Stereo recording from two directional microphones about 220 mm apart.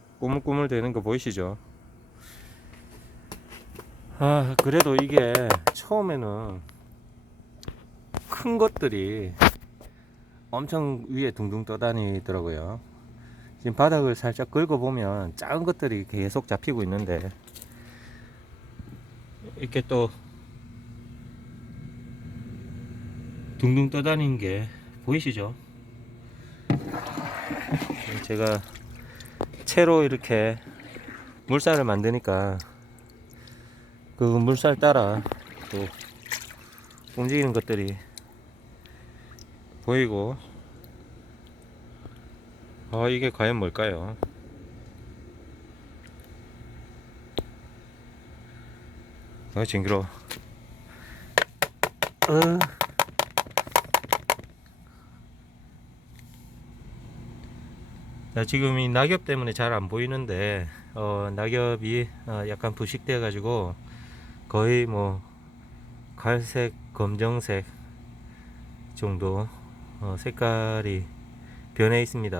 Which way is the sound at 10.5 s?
10° right (ahead or behind).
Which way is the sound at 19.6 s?
Centre (ahead or behind).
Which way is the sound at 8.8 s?
10° right (ahead or behind).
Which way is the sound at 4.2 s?
5° right (ahead or behind).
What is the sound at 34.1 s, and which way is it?
Speech, 20° right (ahead or behind).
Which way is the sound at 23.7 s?
35° left (ahead or behind).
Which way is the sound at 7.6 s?
Centre (ahead or behind).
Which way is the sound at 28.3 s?
10° right (ahead or behind).